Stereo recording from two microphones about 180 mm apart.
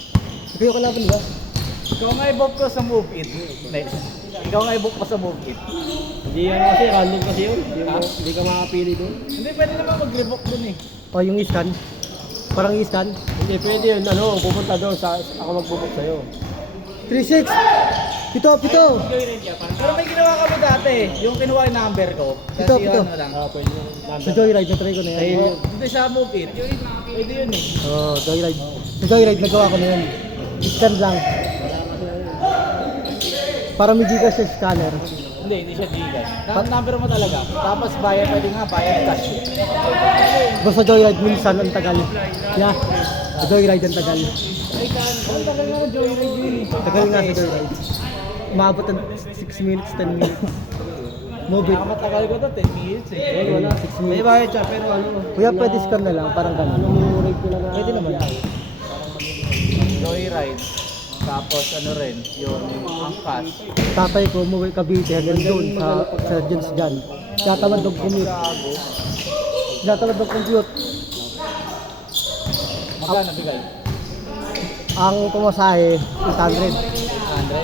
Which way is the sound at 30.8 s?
20° right (ahead or behind).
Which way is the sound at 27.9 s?
10° right (ahead or behind).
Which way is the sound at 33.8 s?
25° right (ahead or behind).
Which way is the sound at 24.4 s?
45° left (ahead or behind).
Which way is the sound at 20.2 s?
50° left (ahead or behind).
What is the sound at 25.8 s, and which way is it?
Speech, 70° left (ahead or behind).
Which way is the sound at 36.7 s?
30° left (ahead or behind).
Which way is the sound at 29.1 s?
35° right (ahead or behind).